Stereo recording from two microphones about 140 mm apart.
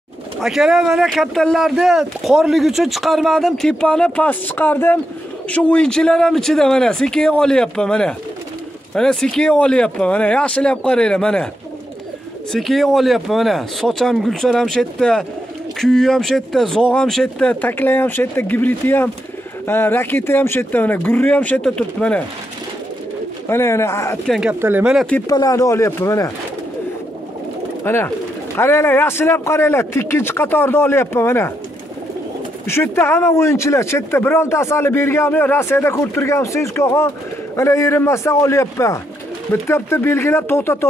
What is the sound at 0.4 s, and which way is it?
Speech, centre (ahead or behind).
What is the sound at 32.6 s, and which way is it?
A man's voice, 15° left (ahead or behind).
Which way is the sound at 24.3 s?
10° right (ahead or behind).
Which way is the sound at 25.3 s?
25° left (ahead or behind).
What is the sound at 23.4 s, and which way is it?
Speech, 20° left (ahead or behind).